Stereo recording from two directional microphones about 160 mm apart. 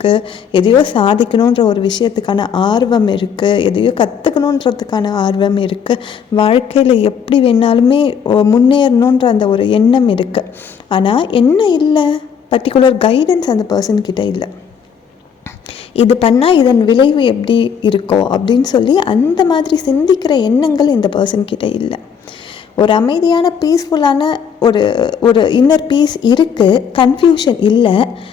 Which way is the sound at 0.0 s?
35° left (ahead or behind).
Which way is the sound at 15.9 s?
35° left (ahead or behind).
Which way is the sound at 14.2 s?
30° left (ahead or behind).